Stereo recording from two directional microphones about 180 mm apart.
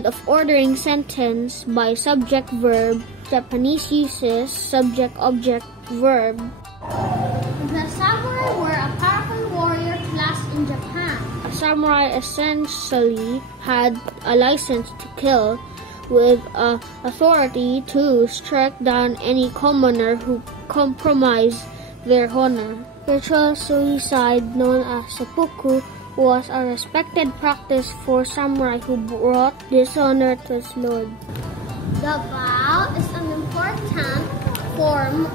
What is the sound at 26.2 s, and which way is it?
Speech, 25° right (ahead or behind).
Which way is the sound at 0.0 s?
35° right (ahead or behind).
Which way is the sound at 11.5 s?
35° right (ahead or behind).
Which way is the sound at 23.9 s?
25° right (ahead or behind).